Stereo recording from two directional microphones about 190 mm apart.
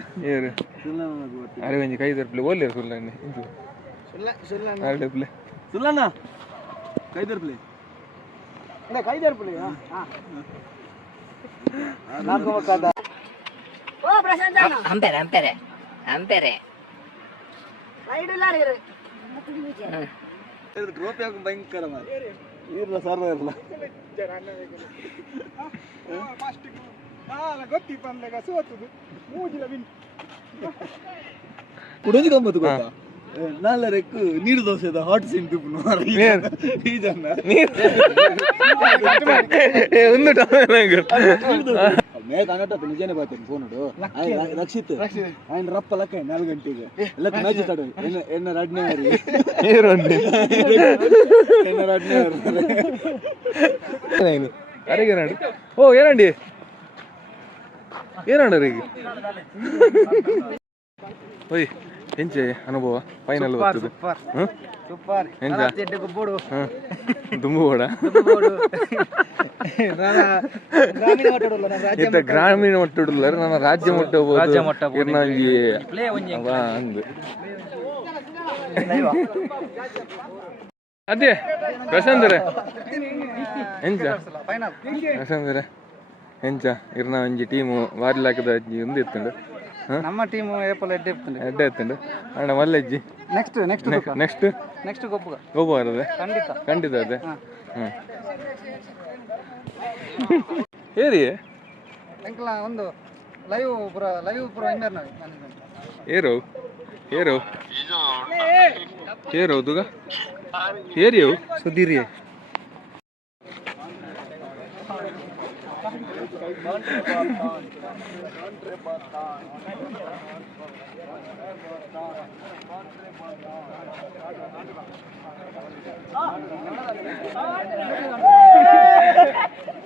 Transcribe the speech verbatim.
அரை கொஞ்சம் கை தரப்பில் ஓடல சொல்லு சொல்ல அடுப்பில் சொல்லண்ணா கை தரப்பில் இல்லை கை தரப்பில்லையா அம்பேர் அம்பேர் அம்பேர் ட்ரோபியாக்கும் பயங்கரமா ஈர்ல சர்வ இருக்கலாம் ಗೊತ್ತಿ ಪಂದಗ ಸೋತದು ಮೂಜಿಲ ಬಿನ್ ಕುಡಂಜಿ ಗಮ್ಮತ್ತು ಗೊತ್ತಾ ನಾಳೆ ರೆಕ್ಕು ನೀರು ದೋಸೆದ ಹಾಟ್ ಸೀನ್ ತಿಪ್ಪು ಮಾರಿ ಈ ಜನ ಏ ಒಂದು ಟಮಂಗ ಮೇ ಕನ್ನಡ ನಿಜನೇ ಬಾತೇನೆ ಫೋನ್ ನೋಡು ರಕ್ಷಿತ್ ఆయన ರಪ್ಪ ಲಕ್ಕ ನಾಲ್ಕು ಗಂಟೆಗೆ ಎಲ್ಲ ಮ್ಯಾಚ್ ಸ್ಟಾರ್ಟ್ ಎನ್ನ ಎನ್ನ ರಡ್ನೆ ಮಾರಿ ಏರೋಂಡಿ ಎನ್ನ ರಡ್ನೆ ಮಾರಿ ಅರೆಗೆ ನಾಡು ಓ ಏನಂಡಿ ಏನಣ್ಣ ರೀ ಓಯ್ ಎಂಚೆ ಅನುಭವ ಫೈನಲ್ ಬರ್ತದೆ ಸೂಪರ್ ಸೂಪರ್ ಎಂಚ ಚೆಡ್ಡಕ್ಕೆ ಬೋಡು ದುಂಬು ಬೋಡ ದುಂಬು ಬೋಡು ಗ್ರಾಮೀಣ ಮಟ್ಟಡಲ್ಲ ನಾನು ರಾಜ್ಯ ಮಟ್ಟ ಗ್ರಾಮೀಣ ಮಟ್ಟಡಲ್ಲ ನಾನು ರಾಜ್ಯ ಮಟ್ಟ ಬೋದು ರಾಜ್ಯ ಮಟ್ಟ ಬೋದು ಇರ್ನಾಗಿ ಪ್ಲೇ ಒಂಜಿ ವಾ ಅಂದು ಅದೇ ಪ್ರಶಾಂತರೆ ಎಂಚ ಫೈನಲ್ ಪ್ರಶಾಂತರೆ ಎಂಚ ಇರ್ನ ಒಂಜಿ ಟೀಮು ವಾರಿ ಲಾಕದ ಅಜ್ಜಿ ಒಂದು ಎತ್ತುಂಡು ನಮ್ಮ ಟೀಮು ಏಪಲ್ ಎಡ್ಡೆ ಎತ್ತುಂಡು ಎಡ್ಡೆ ಎತ್ತುಂಡು ಅಣ್ಣ ಮಲ್ಲಜ್ಜಿ ನೆಕ್ಸ್ಟ್ ನೆಕ್ಸ್ಟ್ ನೆಕ್ಸ್ಟ್ ನೆಕ್ಸ್ಟ್ ಗೊಬ್ಬಗ ಗೊಬ್ಬ ಬರದೆ ಖಂಡಿತ ಖಂಡಿತ ಅದೇ ಹ್ಞೂ ಏರಿ ಎಂಕಲ ಒಂದು ಲೈವ್ ಪುರ ಲೈವ್ ಪುರ ಇಂದರ್ ನಾವು ಏರೋ ಏರೋ ಏರೋ ತುಗ ಏರಿಯೋ ಸುಧೀರಿ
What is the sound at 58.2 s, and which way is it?
Speech, 5° left (ahead or behind).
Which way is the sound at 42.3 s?
35° right (ahead or behind).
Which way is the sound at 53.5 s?
10° right (ahead or behind).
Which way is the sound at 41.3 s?
10° right (ahead or behind).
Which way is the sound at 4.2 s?
55° left (ahead or behind).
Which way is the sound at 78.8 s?
15° right (ahead or behind).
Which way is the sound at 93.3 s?
20° right (ahead or behind).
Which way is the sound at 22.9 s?
20° right (ahead or behind).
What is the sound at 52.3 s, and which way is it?
Speech, 30° right (ahead or behind).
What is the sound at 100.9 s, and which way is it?
Speech, 10° right (ahead or behind).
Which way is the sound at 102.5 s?
25° right (ahead or behind).